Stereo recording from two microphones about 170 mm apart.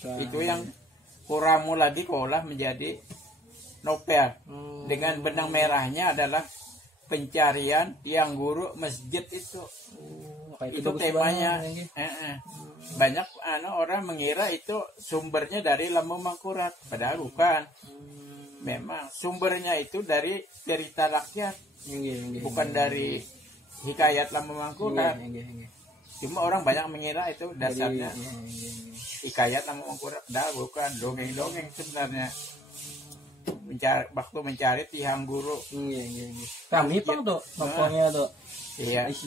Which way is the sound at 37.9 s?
35° right (ahead or behind).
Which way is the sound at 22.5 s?
15° left (ahead or behind).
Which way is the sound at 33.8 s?
20° left (ahead or behind).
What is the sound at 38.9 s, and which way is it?
Rub, 20° left (ahead or behind).